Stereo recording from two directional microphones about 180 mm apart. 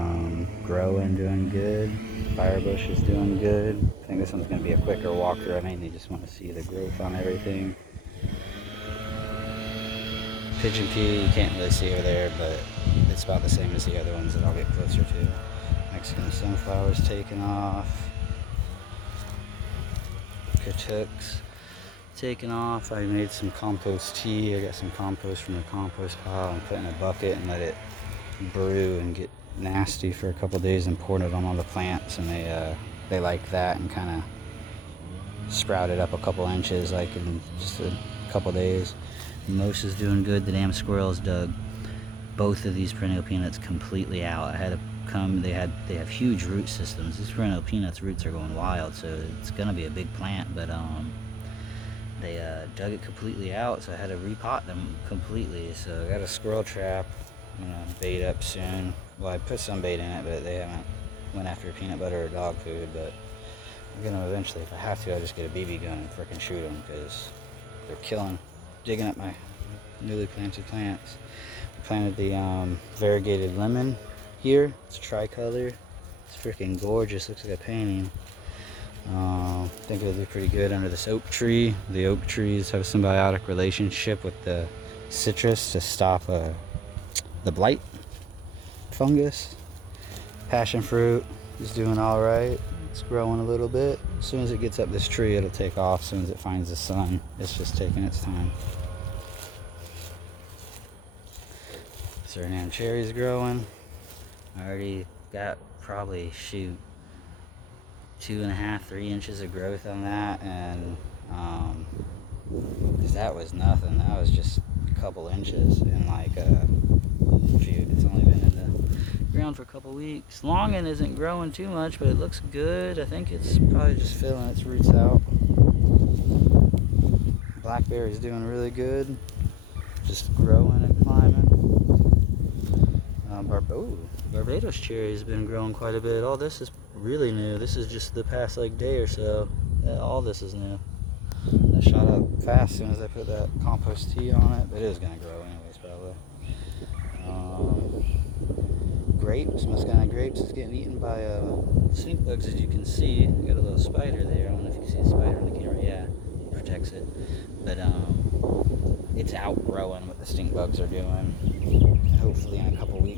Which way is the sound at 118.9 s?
Centre (ahead or behind).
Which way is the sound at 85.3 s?
20° right (ahead or behind).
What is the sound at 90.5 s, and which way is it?
Speech, 5° right (ahead or behind).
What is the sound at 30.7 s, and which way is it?
Speech, 10° right (ahead or behind).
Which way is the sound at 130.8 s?
15° right (ahead or behind).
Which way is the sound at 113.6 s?
Centre (ahead or behind).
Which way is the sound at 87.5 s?
30° right (ahead or behind).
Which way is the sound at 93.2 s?
5° right (ahead or behind).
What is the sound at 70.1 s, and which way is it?
Speech, centre (ahead or behind).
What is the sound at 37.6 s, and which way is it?
Speech, 15° left (ahead or behind).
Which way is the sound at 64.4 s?
20° right (ahead or behind).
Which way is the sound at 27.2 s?
20° right (ahead or behind).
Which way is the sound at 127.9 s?
15° right (ahead or behind).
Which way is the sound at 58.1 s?
5° right (ahead or behind).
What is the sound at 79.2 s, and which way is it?
Speech, 15° right (ahead or behind).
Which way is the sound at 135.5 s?
20° right (ahead or behind).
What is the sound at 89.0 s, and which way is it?
Speech, 15° right (ahead or behind).